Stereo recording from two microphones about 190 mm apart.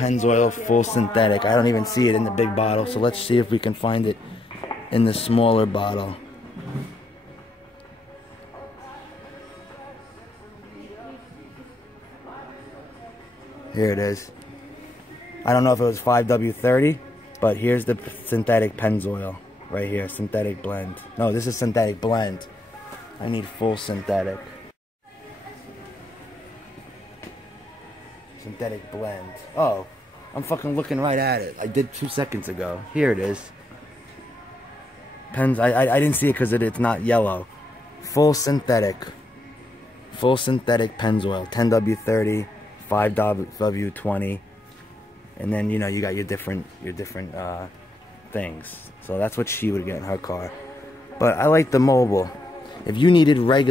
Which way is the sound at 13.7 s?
15° left (ahead or behind).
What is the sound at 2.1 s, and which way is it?
Speech, 35° left (ahead or behind).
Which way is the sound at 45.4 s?
5° left (ahead or behind).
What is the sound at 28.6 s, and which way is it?
Speech, 15° left (ahead or behind).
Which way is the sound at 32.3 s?
5° right (ahead or behind).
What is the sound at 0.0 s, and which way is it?
Speech, 40° left (ahead or behind).